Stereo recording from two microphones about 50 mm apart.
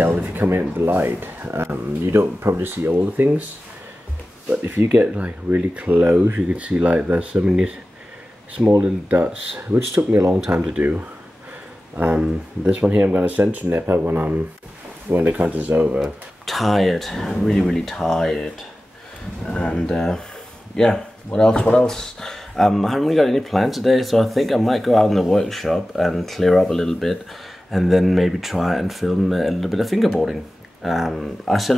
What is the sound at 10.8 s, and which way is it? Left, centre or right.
Speech, right.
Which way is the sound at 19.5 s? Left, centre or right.
Centre.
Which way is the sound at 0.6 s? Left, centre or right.
Right.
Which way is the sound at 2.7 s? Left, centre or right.
Right.